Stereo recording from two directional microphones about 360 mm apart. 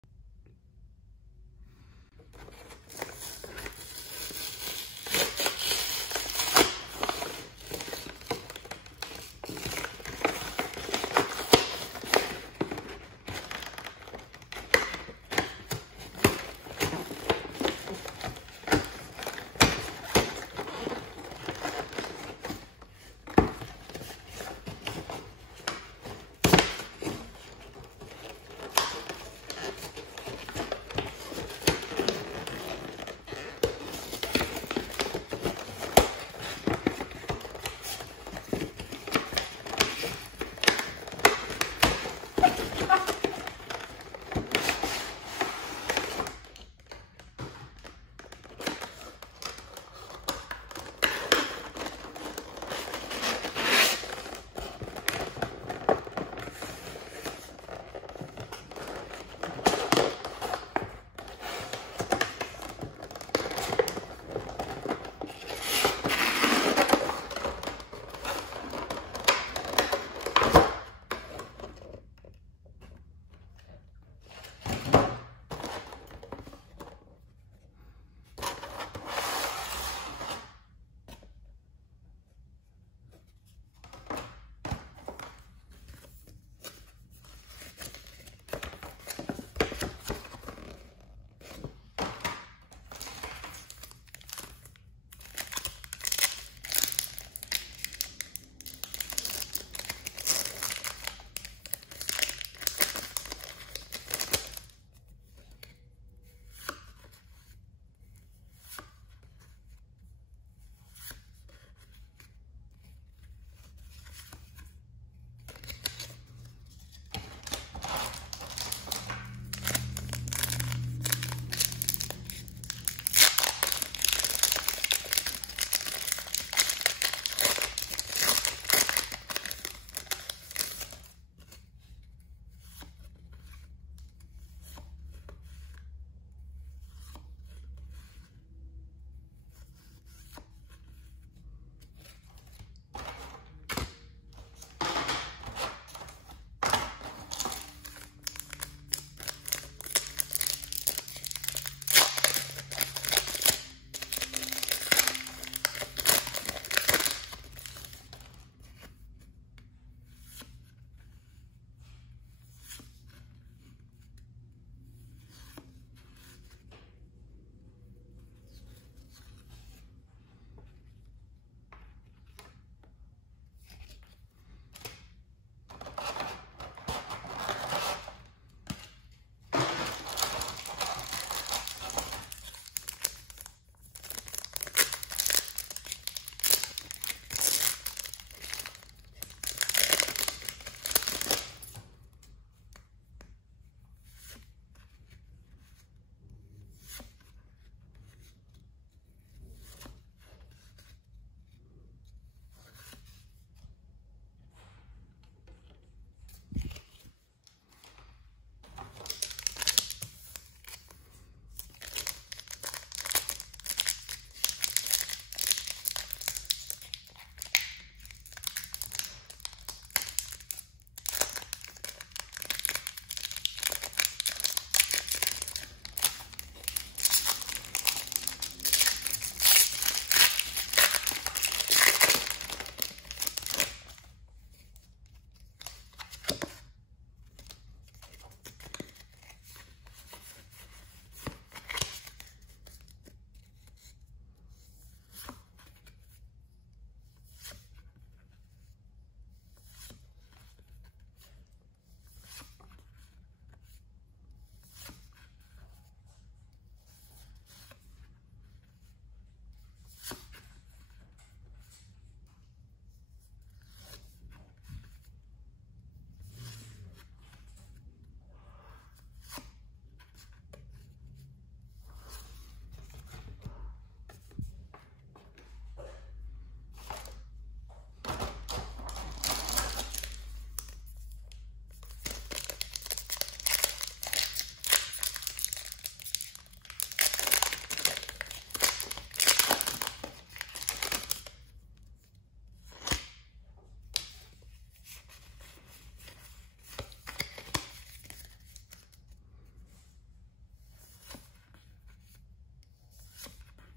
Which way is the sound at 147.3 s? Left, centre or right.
Centre.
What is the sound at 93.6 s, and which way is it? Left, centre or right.
Crumpling, centre.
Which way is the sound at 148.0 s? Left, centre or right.
Centre.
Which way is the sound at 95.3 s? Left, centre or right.
Centre.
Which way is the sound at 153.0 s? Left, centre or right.
Centre.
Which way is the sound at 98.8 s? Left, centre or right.
Centre.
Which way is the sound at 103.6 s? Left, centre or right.
Centre.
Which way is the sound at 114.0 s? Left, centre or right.
Centre.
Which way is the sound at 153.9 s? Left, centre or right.
Centre.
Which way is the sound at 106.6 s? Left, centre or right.
Centre.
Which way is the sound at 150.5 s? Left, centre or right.
Centre.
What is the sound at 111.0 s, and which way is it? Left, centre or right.
Filing, centre.